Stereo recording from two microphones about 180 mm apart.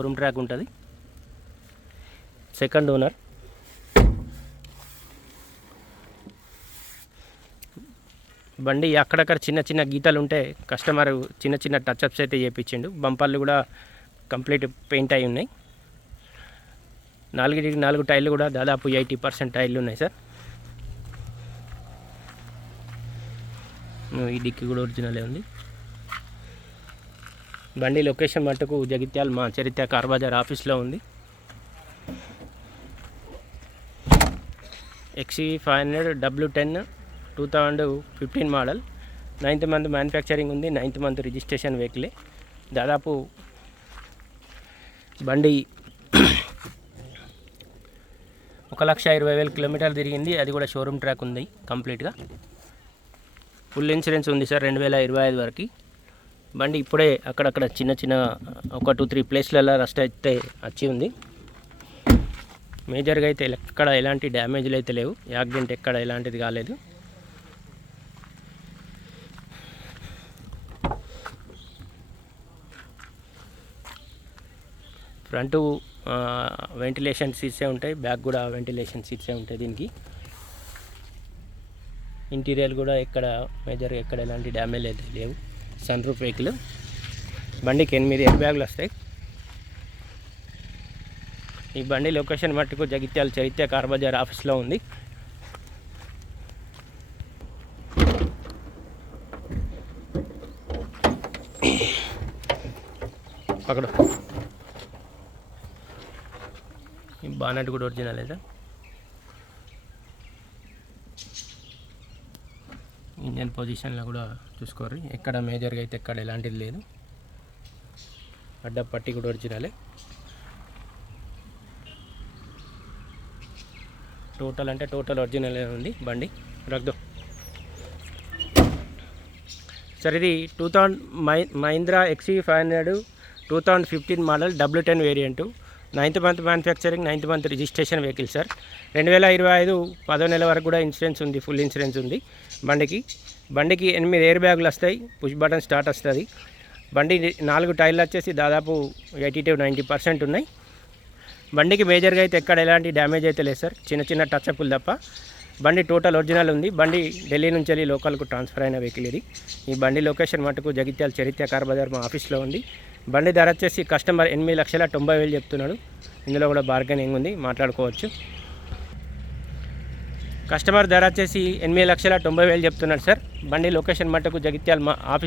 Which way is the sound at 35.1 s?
5° right (ahead or behind).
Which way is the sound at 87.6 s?
10° right (ahead or behind).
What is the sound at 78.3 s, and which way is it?
Speech, 10° left (ahead or behind).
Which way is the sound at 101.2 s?
55° right (ahead or behind).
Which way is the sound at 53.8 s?
Centre (ahead or behind).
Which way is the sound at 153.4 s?
5° right (ahead or behind).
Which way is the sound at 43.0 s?
15° left (ahead or behind).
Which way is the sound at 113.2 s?
10° left (ahead or behind).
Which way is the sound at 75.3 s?
Centre (ahead or behind).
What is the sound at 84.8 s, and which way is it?
Speech, 50° right (ahead or behind).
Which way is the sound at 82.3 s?
25° left (ahead or behind).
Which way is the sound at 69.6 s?
5° right (ahead or behind).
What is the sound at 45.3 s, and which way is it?
Speech, 25° right (ahead or behind).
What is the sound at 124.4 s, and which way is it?
Speech, 5° left (ahead or behind).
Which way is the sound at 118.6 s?
15° left (ahead or behind).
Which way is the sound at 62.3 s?
Centre (ahead or behind).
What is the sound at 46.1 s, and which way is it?
Throat clearing, 20° right (ahead or behind).